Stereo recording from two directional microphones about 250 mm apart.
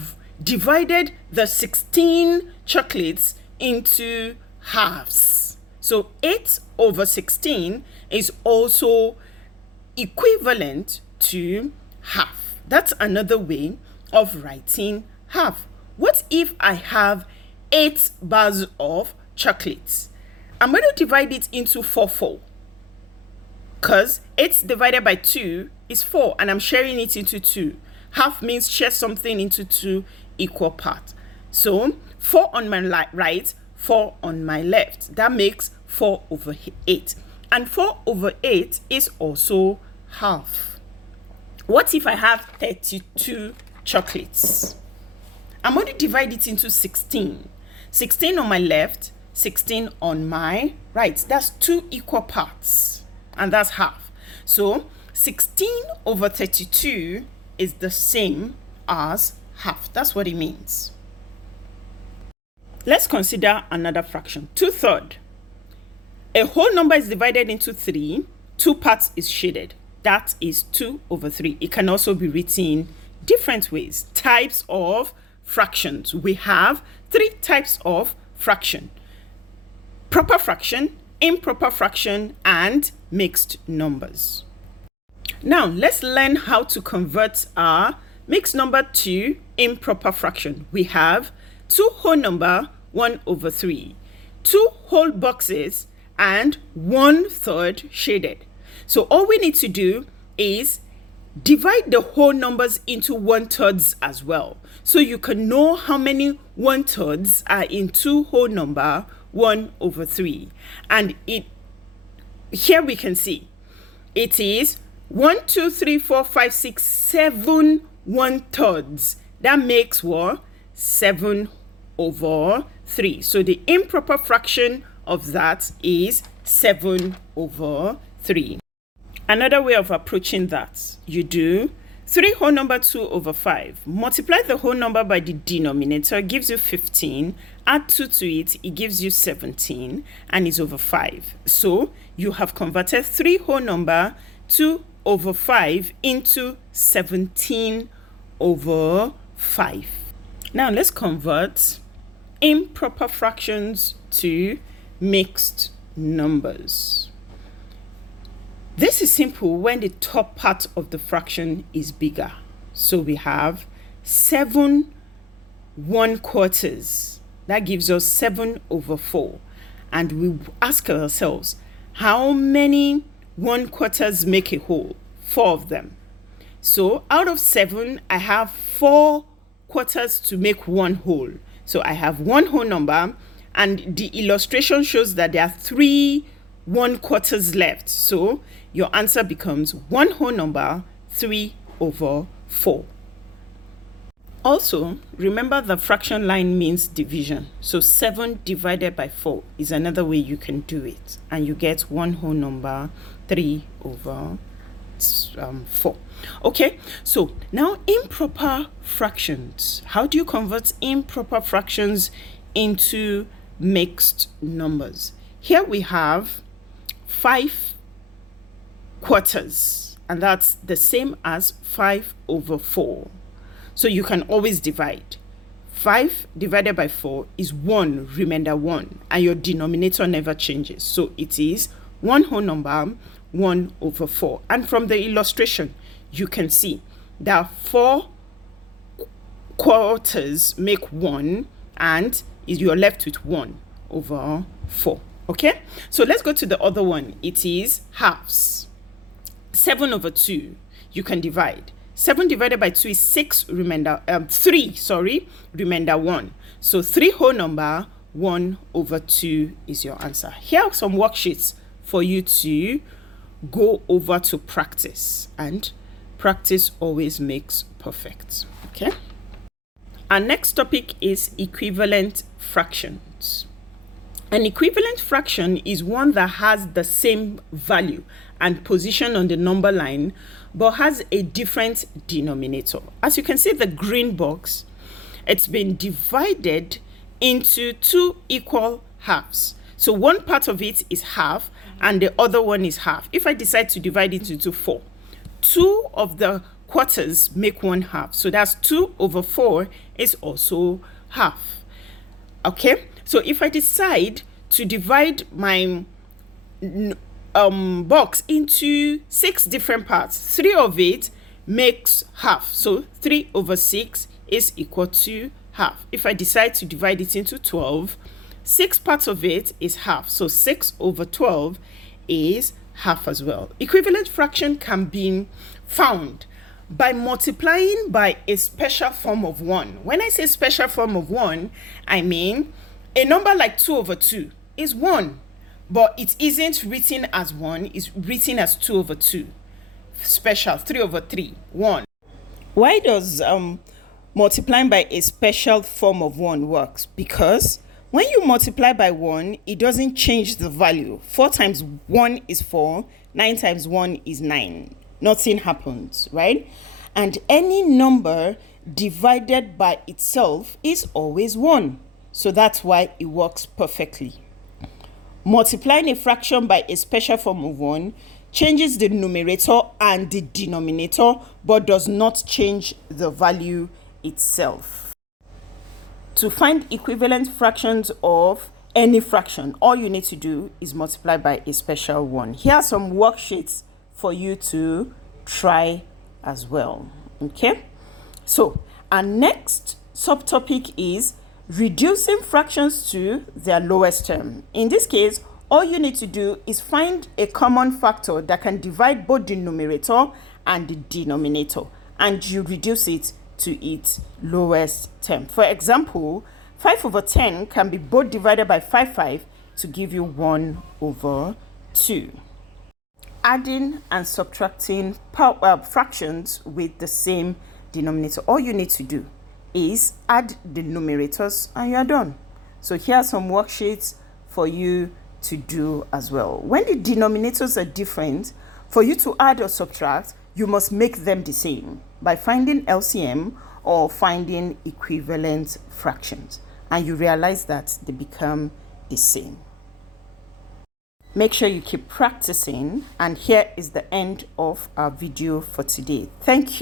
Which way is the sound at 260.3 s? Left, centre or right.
Centre.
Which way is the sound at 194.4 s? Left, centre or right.
Centre.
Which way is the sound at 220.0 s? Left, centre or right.
Centre.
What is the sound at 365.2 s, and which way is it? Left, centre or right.
A woman's voice, left.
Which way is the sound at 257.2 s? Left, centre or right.
Centre.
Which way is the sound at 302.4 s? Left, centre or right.
Centre.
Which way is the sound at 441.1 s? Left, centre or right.
Centre.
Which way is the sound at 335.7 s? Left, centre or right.
Left.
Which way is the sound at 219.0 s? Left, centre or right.
Centre.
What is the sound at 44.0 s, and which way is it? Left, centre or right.
Speech, centre.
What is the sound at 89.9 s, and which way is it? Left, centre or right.
Speech, centre.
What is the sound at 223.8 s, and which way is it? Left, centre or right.
Speech, centre.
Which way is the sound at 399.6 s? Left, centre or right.
Centre.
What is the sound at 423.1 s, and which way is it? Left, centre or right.
A woman's voice, centre.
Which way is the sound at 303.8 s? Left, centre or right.
Centre.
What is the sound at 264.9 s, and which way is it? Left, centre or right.
Speech, centre.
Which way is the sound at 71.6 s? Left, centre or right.
Centre.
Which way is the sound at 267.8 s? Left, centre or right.
Centre.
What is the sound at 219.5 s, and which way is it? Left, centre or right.
Speech, centre.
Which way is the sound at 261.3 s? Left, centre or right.
Right.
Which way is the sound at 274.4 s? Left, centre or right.
Centre.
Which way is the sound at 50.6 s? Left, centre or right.
Left.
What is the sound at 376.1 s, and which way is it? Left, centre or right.
Speech, centre.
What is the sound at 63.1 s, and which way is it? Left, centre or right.
Speech, centre.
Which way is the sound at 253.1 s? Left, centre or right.
Centre.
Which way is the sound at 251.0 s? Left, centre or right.
Centre.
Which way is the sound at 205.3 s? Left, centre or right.
Centre.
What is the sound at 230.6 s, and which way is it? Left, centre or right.
Speech, centre.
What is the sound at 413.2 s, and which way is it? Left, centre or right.
Speech, centre.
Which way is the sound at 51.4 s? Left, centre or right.
Centre.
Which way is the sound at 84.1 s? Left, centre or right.
Right.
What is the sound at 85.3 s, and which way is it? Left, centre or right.
Speech, centre.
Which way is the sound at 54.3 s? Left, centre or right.
Centre.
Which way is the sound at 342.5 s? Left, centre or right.
Left.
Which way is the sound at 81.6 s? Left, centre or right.
Centre.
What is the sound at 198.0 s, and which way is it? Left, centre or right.
A woman's voice, centre.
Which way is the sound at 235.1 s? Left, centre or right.
Centre.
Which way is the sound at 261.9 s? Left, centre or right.
Centre.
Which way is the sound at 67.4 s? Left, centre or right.
Centre.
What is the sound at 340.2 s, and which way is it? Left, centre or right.
Speech, left.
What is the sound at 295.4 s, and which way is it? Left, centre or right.
Speech, centre.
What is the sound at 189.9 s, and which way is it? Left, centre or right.
A woman's voice, centre.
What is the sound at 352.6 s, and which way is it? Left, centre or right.
A woman's voice, left.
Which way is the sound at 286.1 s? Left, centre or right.
Centre.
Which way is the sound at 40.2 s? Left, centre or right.
Centre.